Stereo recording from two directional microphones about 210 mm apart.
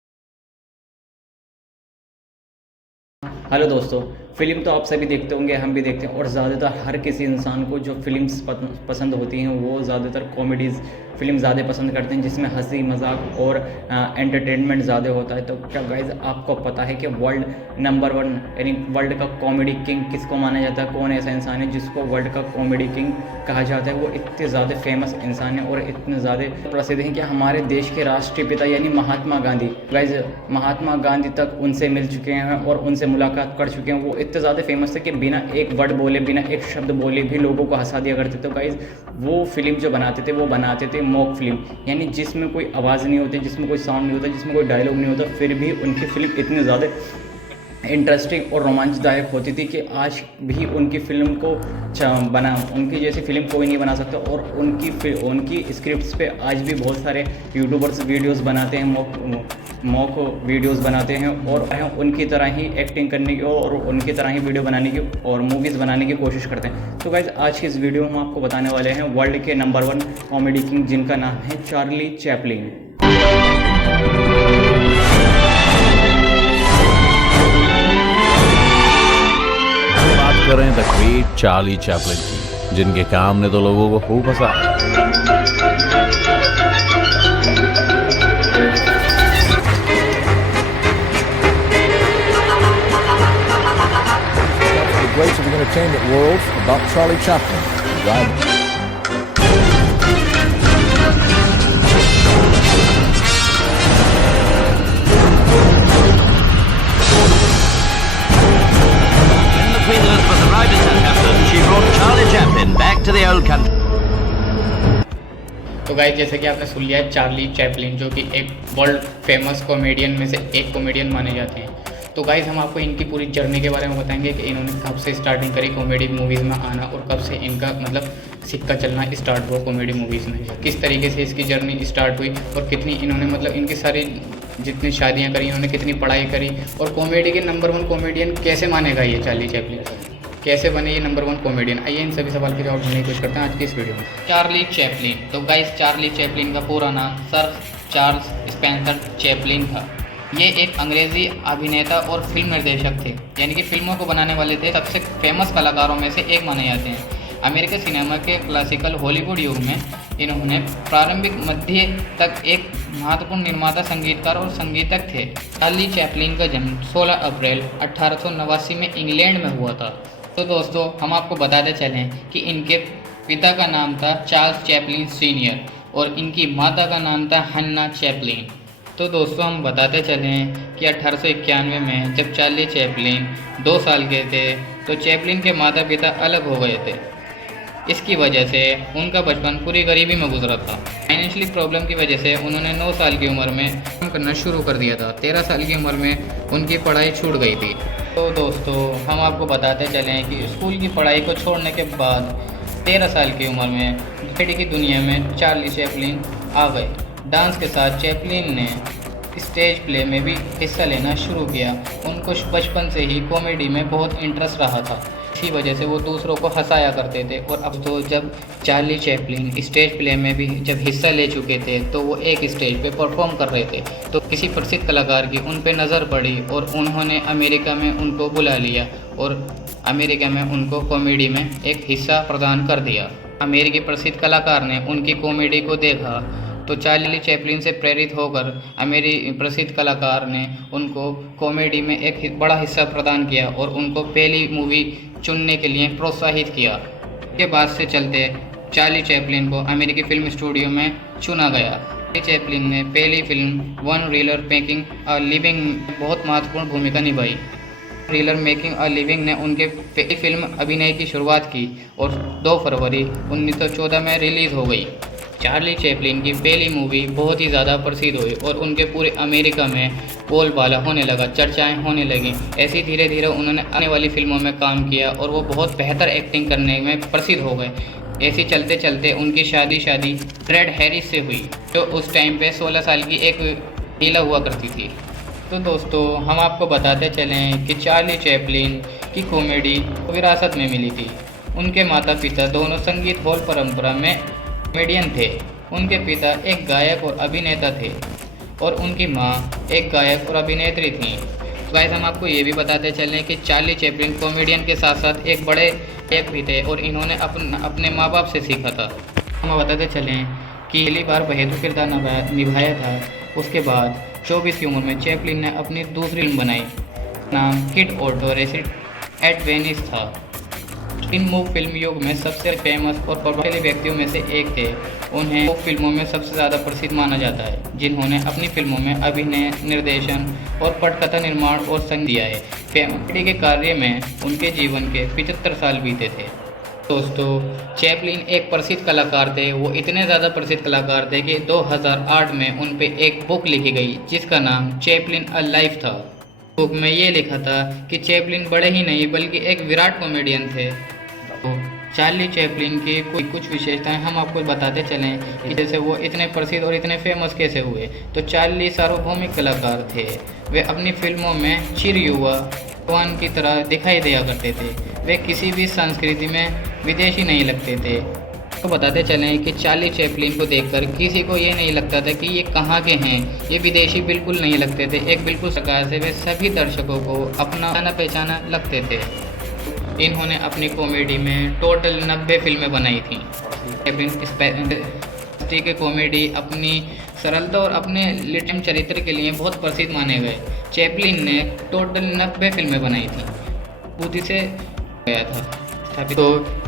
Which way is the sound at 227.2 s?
20° right (ahead or behind).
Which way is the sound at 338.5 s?
25° right (ahead or behind).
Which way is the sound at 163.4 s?
25° right (ahead or behind).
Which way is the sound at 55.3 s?
60° right (ahead or behind).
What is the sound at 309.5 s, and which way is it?
Speech, 35° right (ahead or behind).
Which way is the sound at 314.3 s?
30° right (ahead or behind).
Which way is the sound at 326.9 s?
30° right (ahead or behind).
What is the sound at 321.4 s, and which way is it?
Speech, 30° right (ahead or behind).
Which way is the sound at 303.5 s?
25° right (ahead or behind).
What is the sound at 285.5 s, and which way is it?
Speech, 35° right (ahead or behind).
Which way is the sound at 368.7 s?
30° right (ahead or behind).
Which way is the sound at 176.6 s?
25° right (ahead or behind).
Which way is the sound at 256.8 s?
20° right (ahead or behind).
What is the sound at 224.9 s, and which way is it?
A man's voice, 20° right (ahead or behind).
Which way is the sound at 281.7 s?
25° right (ahead or behind).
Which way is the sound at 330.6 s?
30° right (ahead or behind).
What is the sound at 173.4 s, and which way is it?
Speech, 25° right (ahead or behind).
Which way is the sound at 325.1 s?
30° right (ahead or behind).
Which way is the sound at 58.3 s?
55° right (ahead or behind).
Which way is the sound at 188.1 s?
30° right (ahead or behind).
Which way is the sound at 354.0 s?
30° right (ahead or behind).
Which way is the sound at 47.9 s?
60° right (ahead or behind).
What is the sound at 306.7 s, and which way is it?
Speech, 25° right (ahead or behind).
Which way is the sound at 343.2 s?
55° right (ahead or behind).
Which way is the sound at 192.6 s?
25° right (ahead or behind).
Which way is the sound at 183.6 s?
25° right (ahead or behind).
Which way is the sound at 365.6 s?
35° right (ahead or behind).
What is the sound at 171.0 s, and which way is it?
Speech, 25° right (ahead or behind).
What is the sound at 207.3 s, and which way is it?
Speech, 30° right (ahead or behind).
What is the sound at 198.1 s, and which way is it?
Speech, 30° right (ahead or behind).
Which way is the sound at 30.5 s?
60° right (ahead or behind).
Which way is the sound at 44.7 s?
60° right (ahead or behind).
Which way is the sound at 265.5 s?
30° right (ahead or behind).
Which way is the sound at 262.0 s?
25° right (ahead or behind).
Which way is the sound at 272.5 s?
30° right (ahead or behind).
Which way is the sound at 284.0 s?
25° right (ahead or behind).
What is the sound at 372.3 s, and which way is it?
Speech, 25° right (ahead or behind).